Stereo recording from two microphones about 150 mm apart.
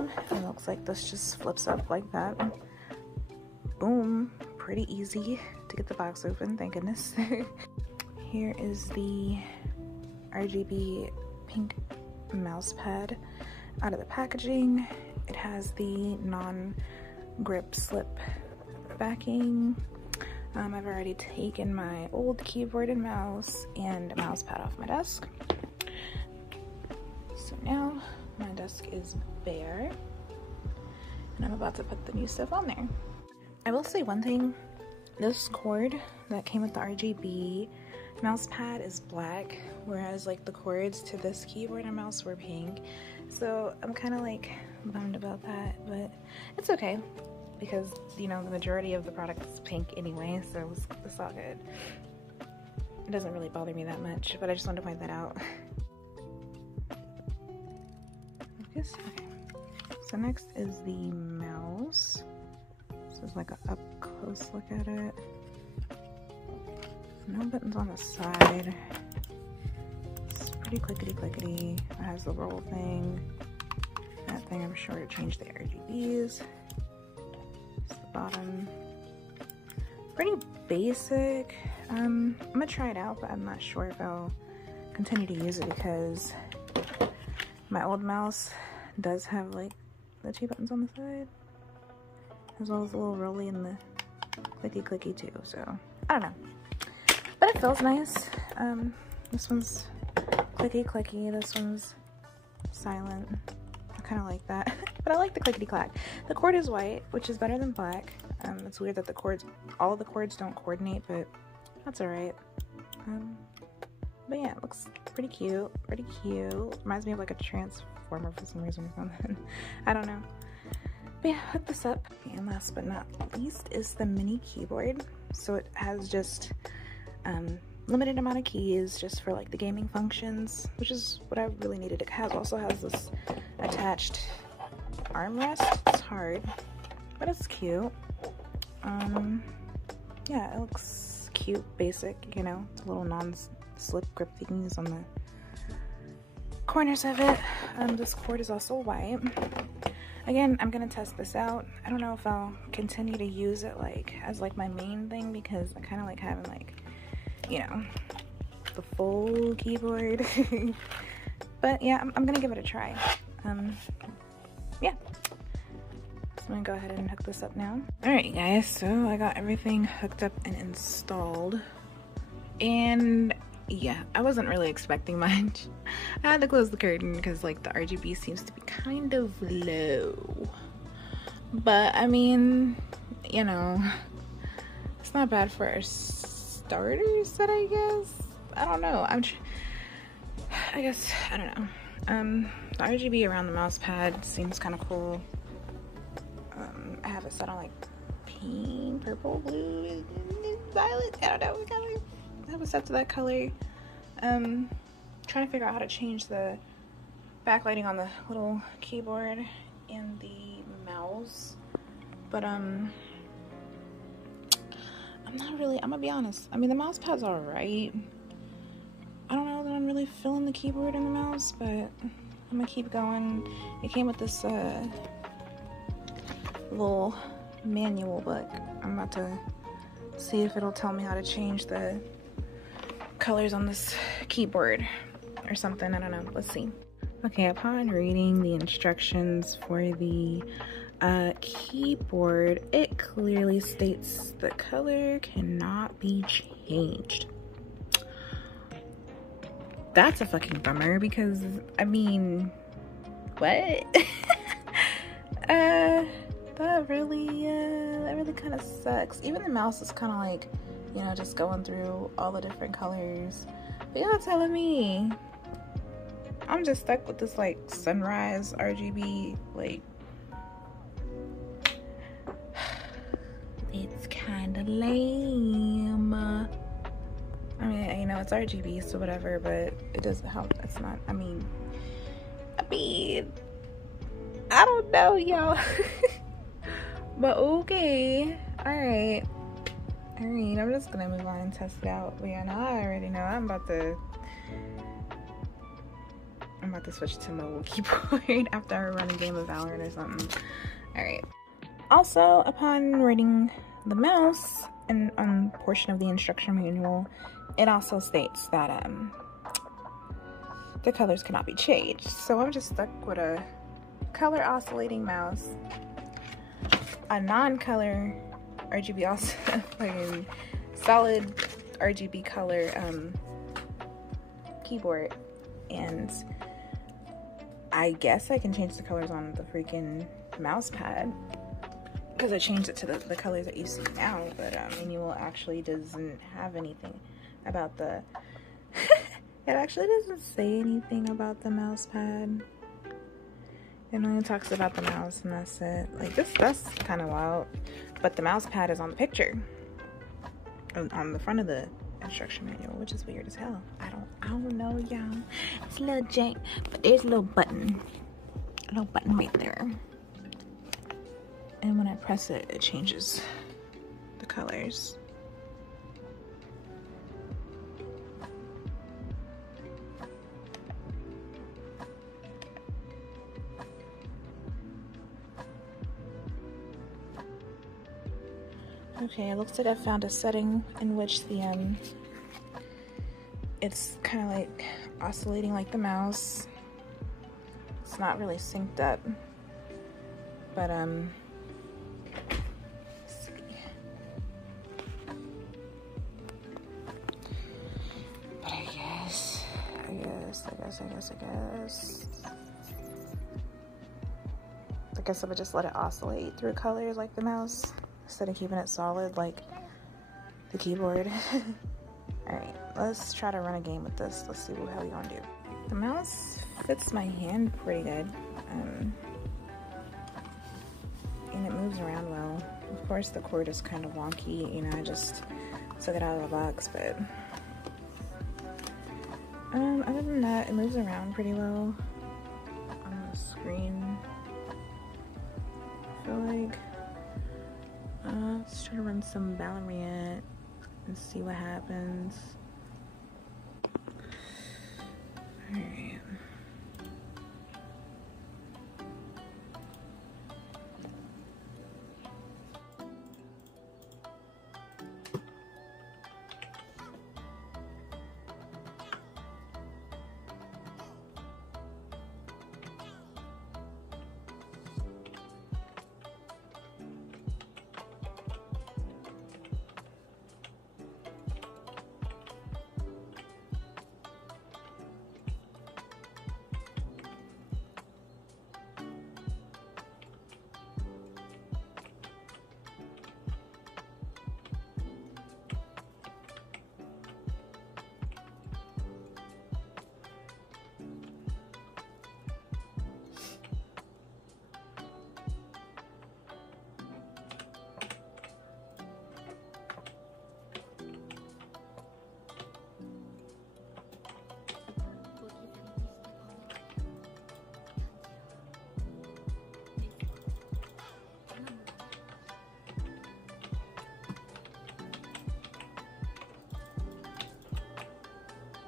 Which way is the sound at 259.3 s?
25° right (ahead or behind).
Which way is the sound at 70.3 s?
15° right (ahead or behind).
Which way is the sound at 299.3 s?
10° right (ahead or behind).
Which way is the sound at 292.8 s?
20° right (ahead or behind).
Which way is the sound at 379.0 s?
50° right (ahead or behind).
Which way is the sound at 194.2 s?
10° right (ahead or behind).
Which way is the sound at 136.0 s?
20° left (ahead or behind).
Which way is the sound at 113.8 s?
Centre (ahead or behind).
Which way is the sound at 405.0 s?
25° right (ahead or behind).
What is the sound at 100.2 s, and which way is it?
Speech, 15° right (ahead or behind).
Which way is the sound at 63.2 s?
15° right (ahead or behind).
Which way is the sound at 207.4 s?
40° right (ahead or behind).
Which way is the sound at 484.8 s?
Centre (ahead or behind).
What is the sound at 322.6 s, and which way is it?
A woman's voice, 10° right (ahead or behind).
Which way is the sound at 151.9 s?
10° left (ahead or behind).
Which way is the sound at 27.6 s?
25° right (ahead or behind).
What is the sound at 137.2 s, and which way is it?
Speech, 15° left (ahead or behind).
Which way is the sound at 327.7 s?
20° left (ahead or behind).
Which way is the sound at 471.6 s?
Centre (ahead or behind).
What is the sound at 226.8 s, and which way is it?
Speech, 35° right (ahead or behind).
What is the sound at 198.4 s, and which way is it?
A woman's voice, 45° right (ahead or behind).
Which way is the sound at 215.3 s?
40° right (ahead or behind).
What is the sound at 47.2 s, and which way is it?
Speech, 10° right (ahead or behind).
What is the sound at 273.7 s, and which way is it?
Music, centre (ahead or behind).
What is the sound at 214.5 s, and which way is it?
Music, 45° right (ahead or behind).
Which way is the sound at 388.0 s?
20° right (ahead or behind).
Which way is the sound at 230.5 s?
25° right (ahead or behind).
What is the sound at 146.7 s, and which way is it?
A woman's voice, 20° left (ahead or behind).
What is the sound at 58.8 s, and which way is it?
Speech, 10° right (ahead or behind).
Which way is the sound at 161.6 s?
20° left (ahead or behind).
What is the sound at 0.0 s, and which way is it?
Speech, 25° right (ahead or behind).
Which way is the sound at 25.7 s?
10° right (ahead or behind).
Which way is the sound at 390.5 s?
15° right (ahead or behind).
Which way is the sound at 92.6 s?
10° right (ahead or behind).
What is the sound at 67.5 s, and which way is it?
Speech, 10° right (ahead or behind).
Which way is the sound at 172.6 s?
5° right (ahead or behind).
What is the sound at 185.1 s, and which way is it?
Speech, 35° right (ahead or behind).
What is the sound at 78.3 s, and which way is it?
Speech, 15° right (ahead or behind).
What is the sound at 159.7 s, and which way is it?
Speech, centre (ahead or behind).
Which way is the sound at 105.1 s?
Centre (ahead or behind).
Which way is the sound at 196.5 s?
20° right (ahead or behind).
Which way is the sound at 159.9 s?
15° left (ahead or behind).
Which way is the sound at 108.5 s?
15° right (ahead or behind).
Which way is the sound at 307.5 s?
90° left.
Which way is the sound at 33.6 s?
20° right (ahead or behind).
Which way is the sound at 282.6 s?
5° right (ahead or behind).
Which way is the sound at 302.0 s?
90° left.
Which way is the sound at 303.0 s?
20° left (ahead or behind).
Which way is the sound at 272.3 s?
Centre (ahead or behind).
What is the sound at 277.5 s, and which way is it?
Speech, centre (ahead or behind).